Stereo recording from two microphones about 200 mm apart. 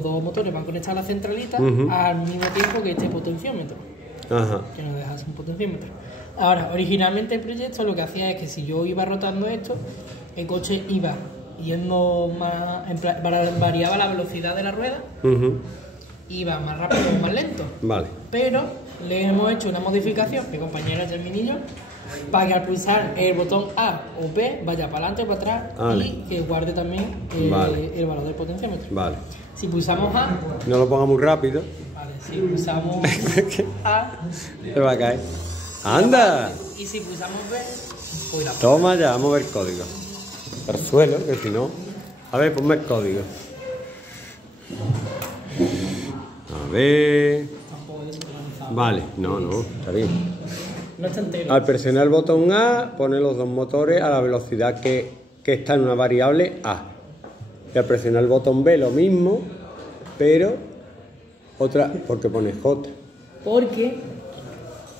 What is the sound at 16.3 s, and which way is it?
A man's voice, 40° left (ahead or behind).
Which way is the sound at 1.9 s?
45° left (ahead or behind).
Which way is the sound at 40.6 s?
10° left (ahead or behind).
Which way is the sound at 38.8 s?
5° right (ahead or behind).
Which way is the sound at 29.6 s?
40° left (ahead or behind).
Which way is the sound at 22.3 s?
40° left (ahead or behind).